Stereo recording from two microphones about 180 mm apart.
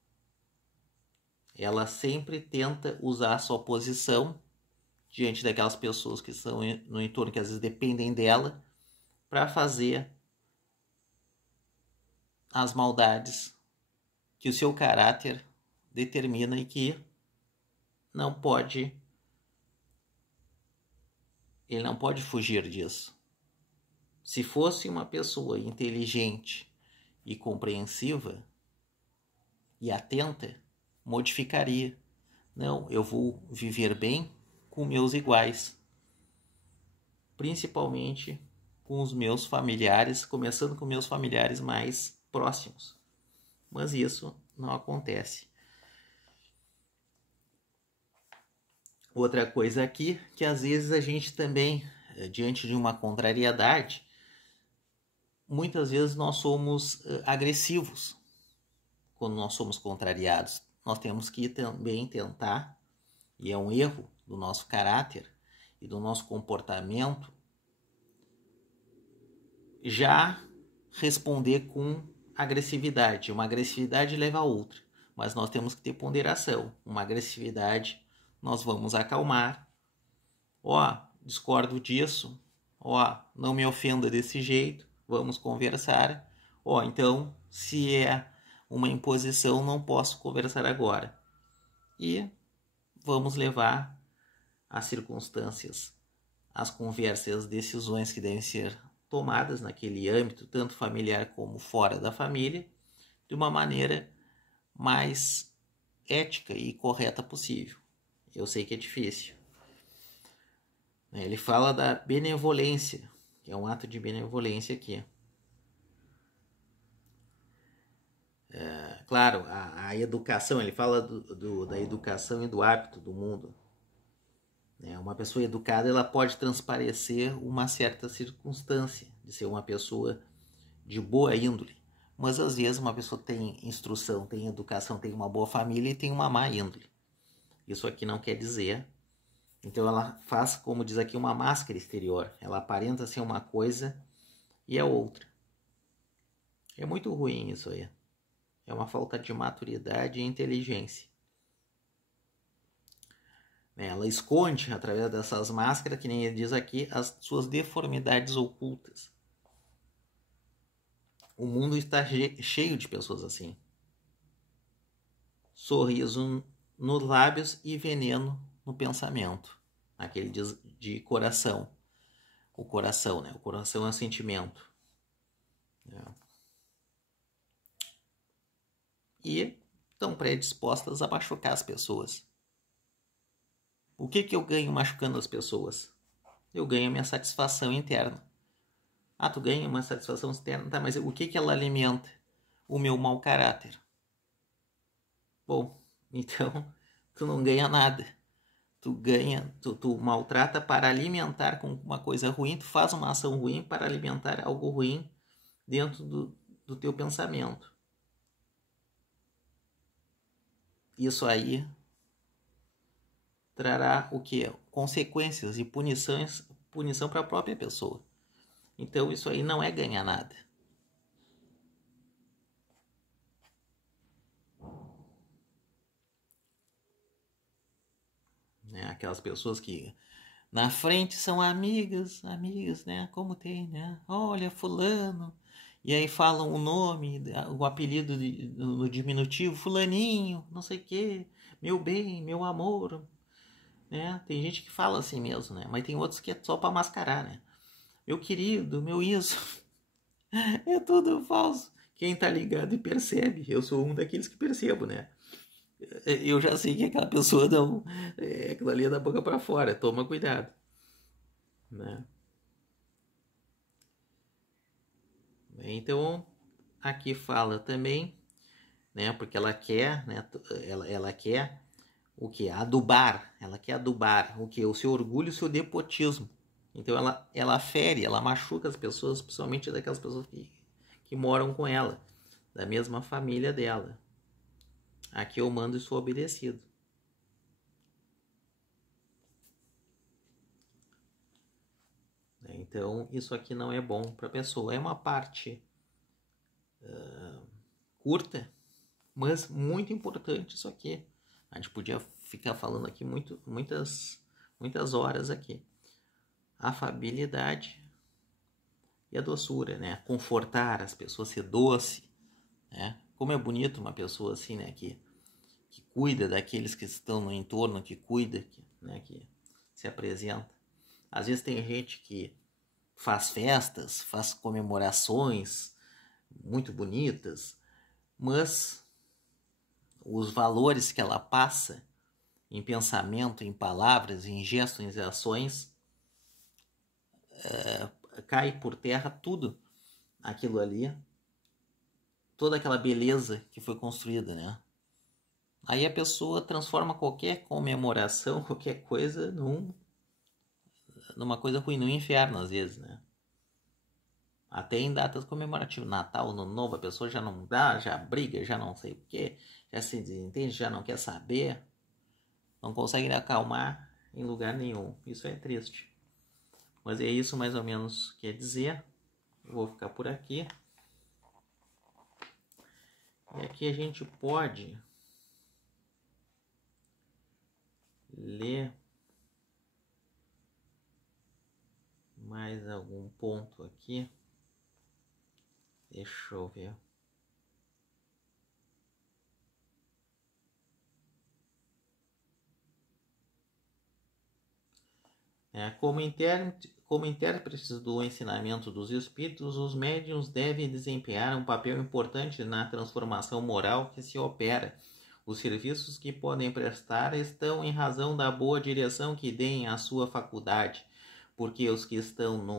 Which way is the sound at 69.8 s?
35° left (ahead or behind).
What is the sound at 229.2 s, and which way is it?
Speech, 30° left (ahead or behind).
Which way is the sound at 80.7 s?
35° left (ahead or behind).